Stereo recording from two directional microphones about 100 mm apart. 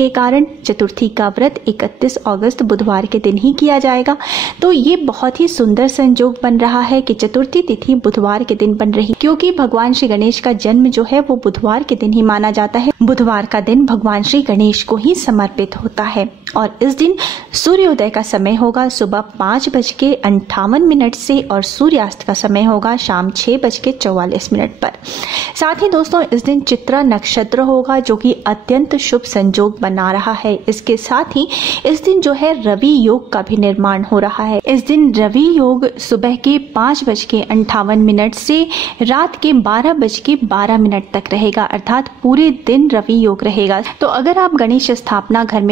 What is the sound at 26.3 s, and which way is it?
A woman's voice, 25° right (ahead or behind).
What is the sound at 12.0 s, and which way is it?
A woman's voice, 30° right (ahead or behind).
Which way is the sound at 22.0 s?
30° right (ahead or behind).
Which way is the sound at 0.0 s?
30° right (ahead or behind).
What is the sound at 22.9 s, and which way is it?
A woman's voice, 35° right (ahead or behind).